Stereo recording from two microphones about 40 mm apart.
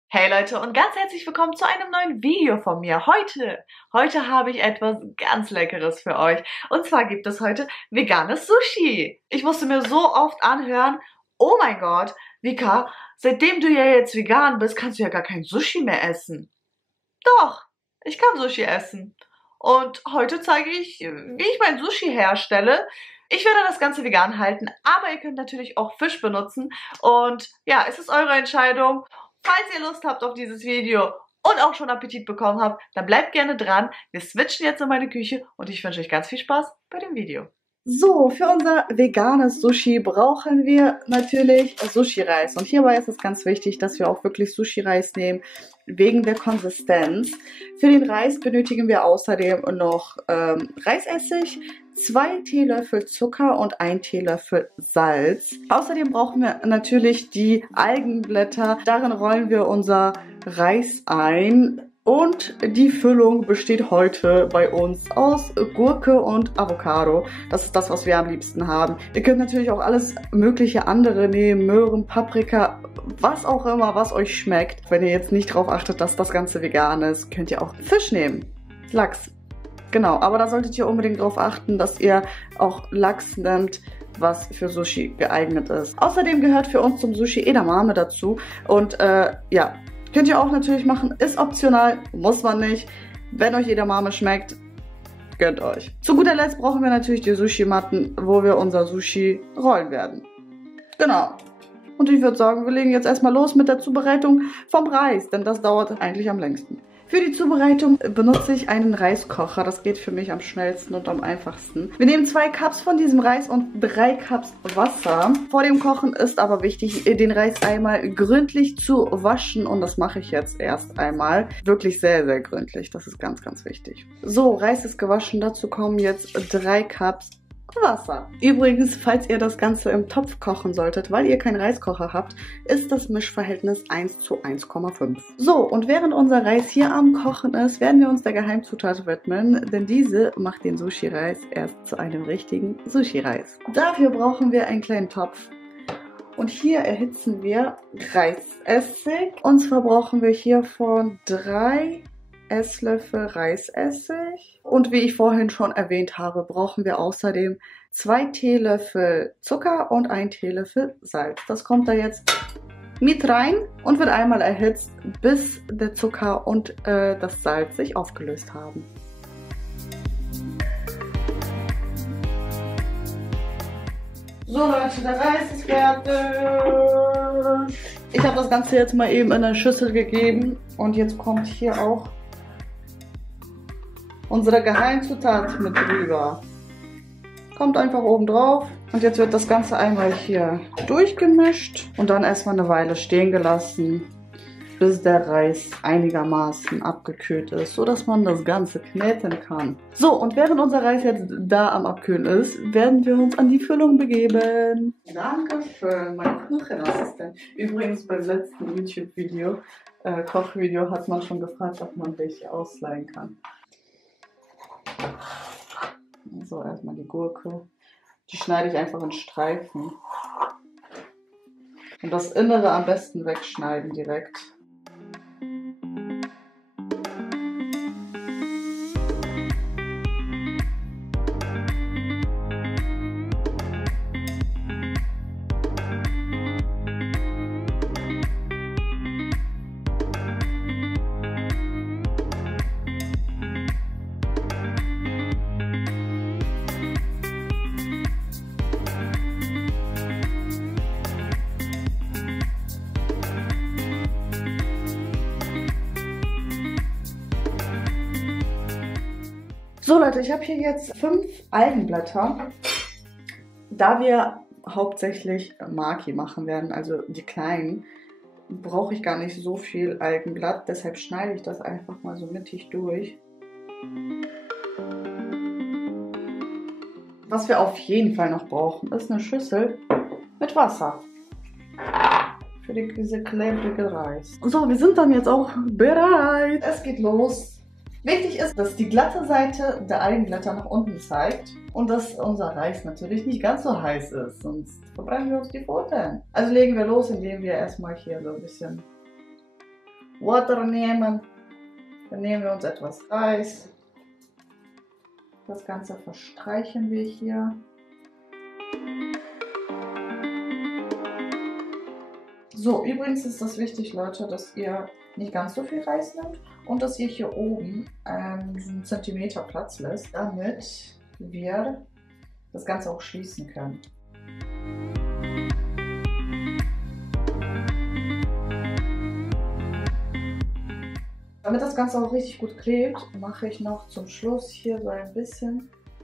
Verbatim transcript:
Hey Leute und ganz herzlich willkommen zu einem neuen Video von mir. Heute, heute habe ich etwas ganz Leckeres für euch. Und zwar gibt es heute veganes Sushi. Ich musste mir so oft anhören, oh mein Gott, Vika, seitdem du ja jetzt vegan bist, kannst du ja gar kein Sushi mehr essen. Doch, ich kann Sushi essen. Und heute zeige ich, wie ich mein Sushi herstelle. Ich werde das Ganze vegan halten, aber ihr könnt natürlich auch Fisch benutzen. Und ja, es ist eure Entscheidung. Falls ihr Lust habt auf dieses Video und auch schon Appetit bekommen habt, dann bleibt gerne dran. Wir switchen jetzt in meine Küche und ich wünsche euch ganz viel Spaß bei dem Video. So, für unser veganes Sushi brauchen wir natürlich Sushi-Reis. Und hierbei ist es ganz wichtig, dass wir auch wirklich Sushi-Reis nehmen, wegen der Konsistenz. Für den Reis benötigen wir außerdem noch ähm, Reisessig, zwei Teelöffel Zucker und ein Teelöffel Salz. Außerdem brauchen wir natürlich die Algenblätter. Darin rollen wir unser Reis ein. Und die Füllung besteht heute bei uns aus Gurke und Avocado. Das ist das, was wir am liebsten haben. Ihr könnt natürlich auch alles mögliche andere nehmen, Möhren, Paprika, was auch immer, was euch schmeckt. Wenn ihr jetzt nicht darauf achtet, dass das Ganze vegan ist, könnt ihr auch Fisch nehmen. Lachs. Genau, aber da solltet ihr unbedingt darauf achten, dass ihr auch Lachs nehmt, was für Sushi geeignet ist. Außerdem gehört für uns zum Sushi Edamame dazu. Und äh, ja, könnt ihr auch natürlich machen, ist optional, muss man nicht. Wenn euch Edamame schmeckt, gönnt euch. Zu guter Letzt brauchen wir natürlich die Sushi-Matten, wo wir unser Sushi rollen werden. Genau. Und ich würde sagen, wir legen jetzt erstmal los mit der Zubereitung vom Reis, denn das dauert eigentlich am längsten. Für die Zubereitung benutze ich einen Reiskocher. Das geht für mich am schnellsten und am einfachsten. Wir nehmen zwei Cups von diesem Reis und drei Cups Wasser. Vor dem Kochen ist aber wichtig, den Reis einmal gründlich zu waschen. Und das mache ich jetzt erst einmal. Wirklich sehr, sehr gründlich. Das ist ganz, ganz wichtig. So, Reis ist gewaschen. Dazu kommen jetzt drei Cups Wasser. Übrigens, falls ihr das Ganze im Topf kochen solltet, weil ihr keinen Reiskocher habt, ist das Mischverhältnis eins zu eins Komma fünf. So, und während unser Reis hier am Kochen ist, werden wir uns der Geheimzutat widmen, denn diese macht den Sushi-Reis erst zu einem richtigen Sushi-Reis. Dafür brauchen wir einen kleinen Topf. Und hier erhitzen wir Reisessig. Und zwar brauchen wir hiervon drei Esslöffel Reisessig. Und wie ich vorhin schon erwähnt habe, brauchen wir außerdem zwei Teelöffel Zucker und ein Teelöffel Salz. Das kommt da jetzt mit rein und wird einmal erhitzt, bis der Zucker und äh, das Salz sich aufgelöst haben. So Leute, der Reis ist fertig. Ich habe das Ganze jetzt mal eben in eine Schüssel gegeben und jetzt kommt hier auch unsere Geheimzutat mit drüber. Kommt einfach oben drauf und jetzt wird das Ganze einmal hier durchgemischt und dann erstmal eine Weile stehen gelassen, bis der Reis einigermaßen abgekühlt ist, sodass man das Ganze kneten kann. So, und während unser Reis jetzt da am Abkühlen ist, werden wir uns an die Füllung begeben. Dankeschön, mein Küchenassistent. Übrigens beim letzten YouTube-Video, äh, Kochvideo, hat man schon gefragt, ob man welche ausleihen kann. So, erstmal die Gurke. Die schneide ich einfach in Streifen. Und das Innere am besten wegschneiden direkt. So Leute, ich habe hier jetzt fünf Algenblätter, da wir hauptsächlich Maki machen werden, also die kleinen, brauche ich gar nicht so viel Algenblatt, deshalb schneide ich das einfach mal so mittig durch. Was wir auf jeden Fall noch brauchen, ist eine Schüssel mit Wasser. Für diese klebrige Reis. So, wir sind dann jetzt auch bereit. Es geht los. Wichtig ist, dass die glatte Seite der Algenblätter nach unten zeigt und dass unser Reis natürlich nicht ganz so heiß ist, sonst verbrennen wir uns die Pfoten. Also legen wir los, indem wir erstmal hier so ein bisschen Water nehmen. Dann nehmen wir uns etwas Reis. Das Ganze verstreichen wir hier. So, übrigens ist das wichtig, Leute, dass ihr nicht ganz so viel Reis nimmt und dass ihr hier oben ähm, so einen Zentimeter Platz lässt, damit wir das Ganze auch schließen können. Damit das Ganze auch richtig gut klebt, mache ich noch zum Schluss hier so ein bisschen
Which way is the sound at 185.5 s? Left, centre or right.
Centre.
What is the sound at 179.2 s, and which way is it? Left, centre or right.
Speech, right.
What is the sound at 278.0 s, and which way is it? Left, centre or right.
A woman's voice, centre.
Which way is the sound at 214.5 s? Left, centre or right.
Centre.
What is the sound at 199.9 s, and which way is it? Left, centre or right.
Speech, right.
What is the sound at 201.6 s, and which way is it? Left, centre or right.
Speech, right.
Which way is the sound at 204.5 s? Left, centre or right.
Right.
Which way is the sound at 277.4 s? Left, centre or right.
Centre.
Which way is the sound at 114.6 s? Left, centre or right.
Centre.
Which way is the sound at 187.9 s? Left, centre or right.
Centre.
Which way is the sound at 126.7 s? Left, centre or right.
Right.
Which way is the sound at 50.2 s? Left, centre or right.
Right.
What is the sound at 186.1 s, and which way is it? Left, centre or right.
A woman's voice, right.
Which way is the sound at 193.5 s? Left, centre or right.
Right.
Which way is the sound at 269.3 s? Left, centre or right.
Right.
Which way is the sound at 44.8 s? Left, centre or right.
Right.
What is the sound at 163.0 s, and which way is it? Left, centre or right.
Speech, right.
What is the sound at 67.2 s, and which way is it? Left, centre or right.
Speech, right.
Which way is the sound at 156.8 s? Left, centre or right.
Right.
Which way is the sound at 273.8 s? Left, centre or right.
Centre.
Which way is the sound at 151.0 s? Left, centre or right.
Right.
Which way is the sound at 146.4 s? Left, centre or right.
Right.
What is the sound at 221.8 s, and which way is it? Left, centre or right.
Speech, centre.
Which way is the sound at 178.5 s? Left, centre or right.
Right.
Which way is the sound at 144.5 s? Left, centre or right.
Right.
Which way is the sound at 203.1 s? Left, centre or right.
Right.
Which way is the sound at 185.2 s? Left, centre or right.
Right.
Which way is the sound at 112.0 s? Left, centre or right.
Right.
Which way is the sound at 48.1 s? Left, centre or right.
Right.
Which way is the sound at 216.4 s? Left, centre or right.
Centre.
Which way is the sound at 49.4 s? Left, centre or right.
Centre.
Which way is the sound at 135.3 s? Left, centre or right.
Right.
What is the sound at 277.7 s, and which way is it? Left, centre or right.
Speech, right.